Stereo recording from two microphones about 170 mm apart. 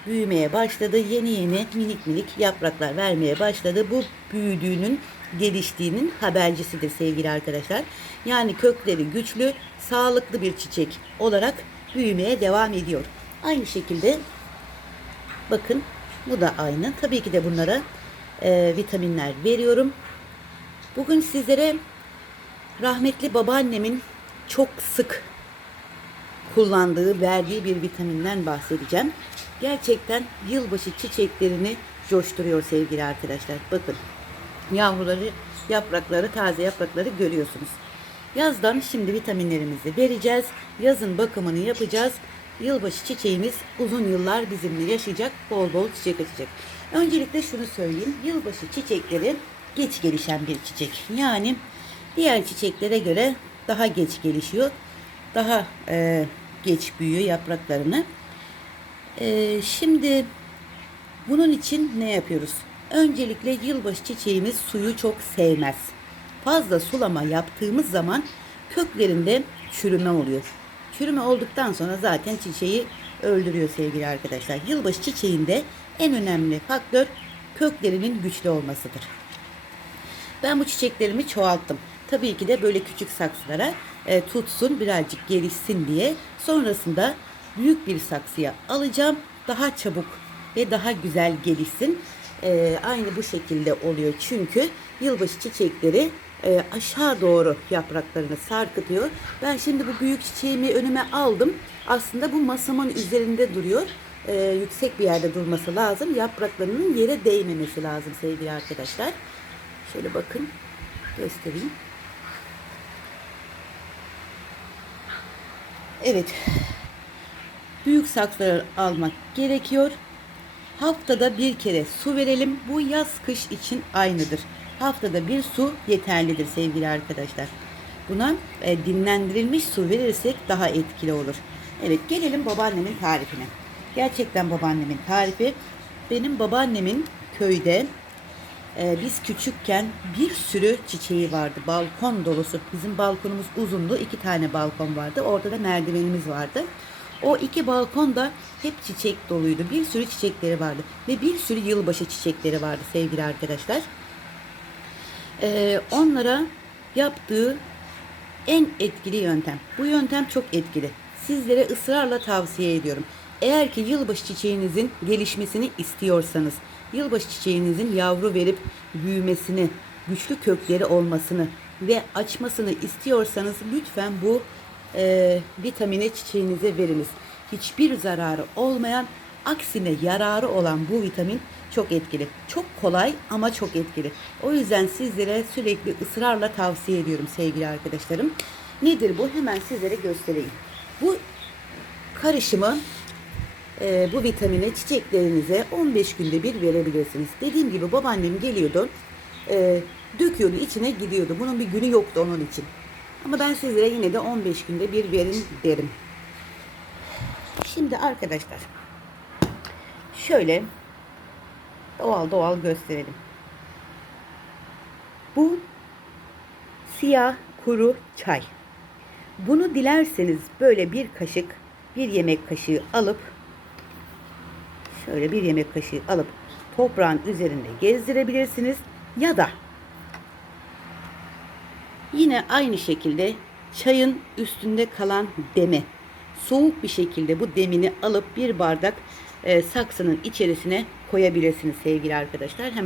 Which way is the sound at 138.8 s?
5° left (ahead or behind).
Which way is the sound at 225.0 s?
10° left (ahead or behind).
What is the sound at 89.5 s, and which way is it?
Speech, 5° left (ahead or behind).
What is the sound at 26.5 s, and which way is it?
Speech, centre (ahead or behind).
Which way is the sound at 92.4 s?
20° right (ahead or behind).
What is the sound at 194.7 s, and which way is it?
Speech, 20° right (ahead or behind).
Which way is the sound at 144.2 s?
5° left (ahead or behind).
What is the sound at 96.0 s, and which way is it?
A woman's voice, 10° left (ahead or behind).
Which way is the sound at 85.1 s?
30° right (ahead or behind).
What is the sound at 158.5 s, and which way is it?
Speech, 10° left (ahead or behind).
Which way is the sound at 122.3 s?
5° left (ahead or behind).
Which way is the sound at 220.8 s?
10° left (ahead or behind).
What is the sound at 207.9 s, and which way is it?
Speech, 20° left (ahead or behind).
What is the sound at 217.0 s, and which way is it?
A woman's voice, 10° left (ahead or behind).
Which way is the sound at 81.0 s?
Centre (ahead or behind).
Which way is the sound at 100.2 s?
20° right (ahead or behind).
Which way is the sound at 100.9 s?
15° left (ahead or behind).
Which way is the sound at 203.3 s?
15° left (ahead or behind).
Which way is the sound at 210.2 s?
10° left (ahead or behind).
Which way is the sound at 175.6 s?
5° left (ahead or behind).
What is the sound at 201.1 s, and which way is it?
Speech, 15° left (ahead or behind).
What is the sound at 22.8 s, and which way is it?
Speech, centre (ahead or behind).